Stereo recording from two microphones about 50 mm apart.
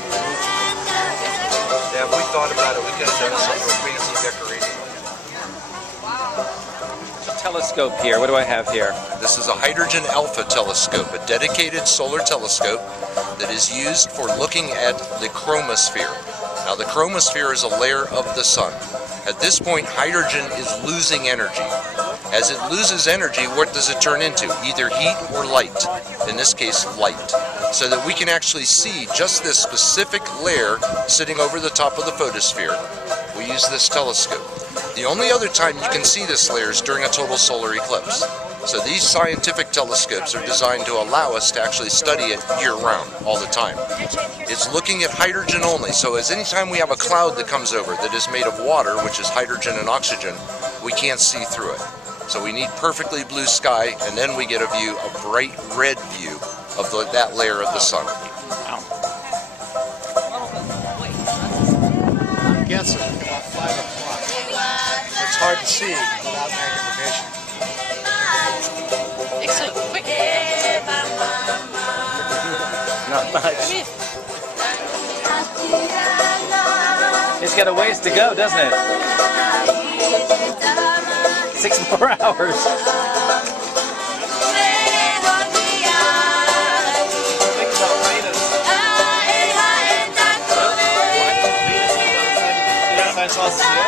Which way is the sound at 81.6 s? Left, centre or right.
Left.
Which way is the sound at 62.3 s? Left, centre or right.
Left.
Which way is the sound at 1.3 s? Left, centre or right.
Left.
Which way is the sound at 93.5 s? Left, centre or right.
Left.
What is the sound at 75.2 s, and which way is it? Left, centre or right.
Music, left.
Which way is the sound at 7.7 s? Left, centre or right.
Centre.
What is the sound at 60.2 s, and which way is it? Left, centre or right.
Music, right.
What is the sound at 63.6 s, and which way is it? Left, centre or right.
Music, centre.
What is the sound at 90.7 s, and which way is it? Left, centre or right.
Music, left.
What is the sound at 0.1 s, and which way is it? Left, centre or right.
Music, left.